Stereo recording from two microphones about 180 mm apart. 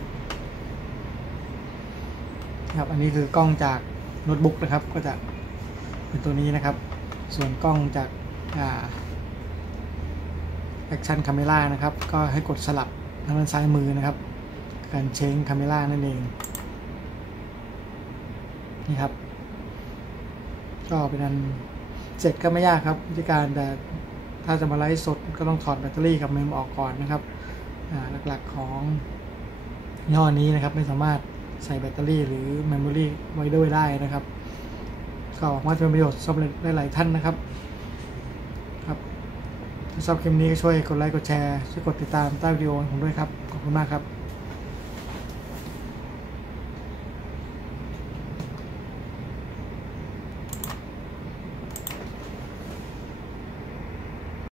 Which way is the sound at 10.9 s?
20° right (ahead or behind).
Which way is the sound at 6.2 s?
20° right (ahead or behind).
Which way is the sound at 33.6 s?
20° right (ahead or behind).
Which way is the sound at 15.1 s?
25° right (ahead or behind).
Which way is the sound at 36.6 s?
20° right (ahead or behind).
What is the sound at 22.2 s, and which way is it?
A man's voice, 20° right (ahead or behind).